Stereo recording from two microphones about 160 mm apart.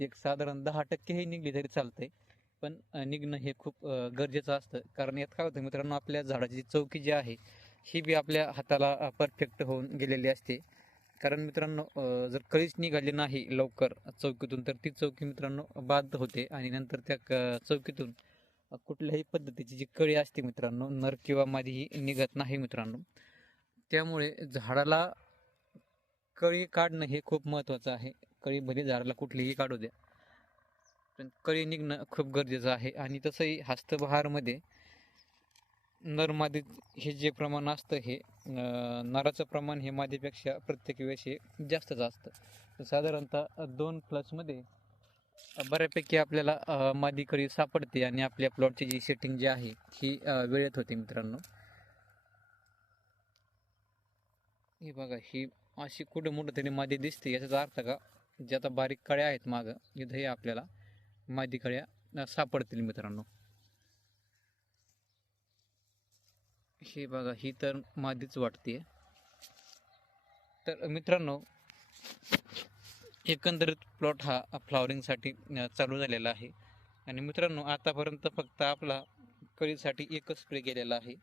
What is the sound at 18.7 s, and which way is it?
Speech, 15° right (ahead or behind).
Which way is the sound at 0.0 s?
15° right (ahead or behind).